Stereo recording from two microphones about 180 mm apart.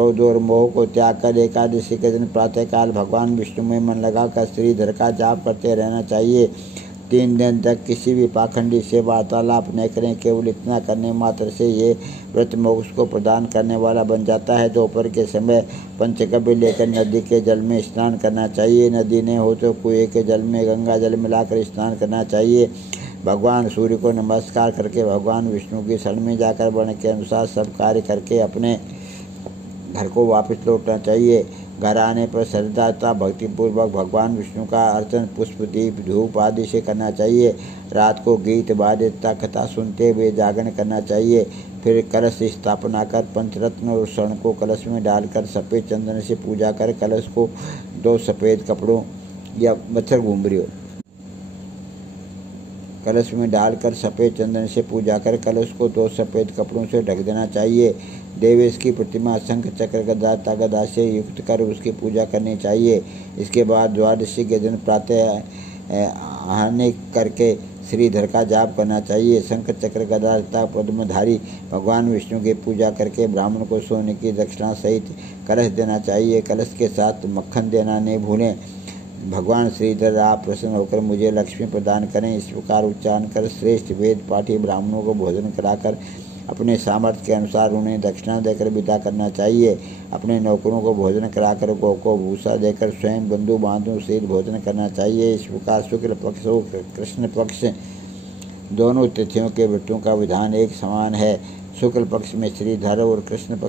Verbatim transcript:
क्रोध और मोह को त्याग कर एकादशी के दिन प्रातःकाल भगवान विष्णु में मन लगाकर श्रीधर का जाप करते रहना चाहिए। तीन दिन तक किसी भी पाखंडी से वार्तालाप न करें। केवल इतना करने मात्र से ये व्रत मोक्ष को प्रदान करने वाला बन जाता है। दोपहर के समय पंचगव्य लेकर नदी के जल में स्नान करना चाहिए। नदी नहीं हो तो कुएं के जल में गंगा जल मिलाकर स्नान करना चाहिए। भगवान सूर्य को नमस्कार करके भगवान विष्णु की शरण में जाकर वर्ण के अनुसार सब कार्य करके अपने घर को वापस लौटना चाहिए। घर आने पर श्रद्धा भक्तिपूर्वक भगवान विष्णु का अर्चन पुष्प दीप धूप आदि से करना चाहिए। रात को गीत वाद्यता कथा सुनते हुए जागरण करना चाहिए। फिर कलश स्थापना कर पंचरत्न और स्वर्ण को कलश में डालकर सफ़ेद चंदन से पूजा कर कलश को दो सफ़ेद कपड़ों या मच्छर घूम रही हो कलश में डालकर सफ़ेद चंदन से पूजा कर कलश को दो सफ़ेद कपड़ों से ढक देना चाहिए। देवेश की प्रतिमा शंख चक्र गदा तगदा से युक्त कर उसकी पूजा करनी चाहिए। इसके बाद द्वादशी के दिन प्रातः आह्वान करके श्रीधर का जाप करना चाहिए। शंख चक्र गदा तथा पद्मधारी भगवान विष्णु की पूजा करके ब्राह्मण को सोने की दक्षिणा सहित कलश देना चाहिए। कलश के साथ मक्खन देना नहीं भूलें। भगवान श्रीधर आप प्रसन्न होकर मुझे लक्ष्मी प्रदान करें। इस प्रकार उच्चारण कर श्रेष्ठ वेद पाठी ब्राह्मणों को भोजन कराकर अपने सामर्थ्य के अनुसार उन्हें दक्षिणा देकर विदा करना चाहिए। अपने नौकरों को भोजन कराकर गौ को भूसा देकर स्वयं बंधु बांधु सहित भोजन करना चाहिए। इस प्रकार शुक्ल पक्ष और कृष्ण पक्ष दोनों तिथियों के व्रतों का विधान एक समान है। शुक्ल पक्ष में श्रीधर और कृष्ण पक्ष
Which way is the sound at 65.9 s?
45° right (ahead or behind).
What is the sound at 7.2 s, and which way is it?
A man's voice, 55° right (ahead or behind).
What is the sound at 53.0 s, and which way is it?
A man's voice, 45° right (ahead or behind).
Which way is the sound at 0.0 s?
40° right (ahead or behind).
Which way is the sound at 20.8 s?
45° right (ahead or behind).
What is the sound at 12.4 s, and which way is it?
Speech, 40° right (ahead or behind).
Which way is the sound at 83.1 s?
45° right (ahead or behind).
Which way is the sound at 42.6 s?
40° right (ahead or behind).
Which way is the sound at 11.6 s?
65° right (ahead or behind).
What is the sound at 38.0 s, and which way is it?
A man's voice, 40° right (ahead or behind).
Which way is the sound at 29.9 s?
35° right (ahead or behind).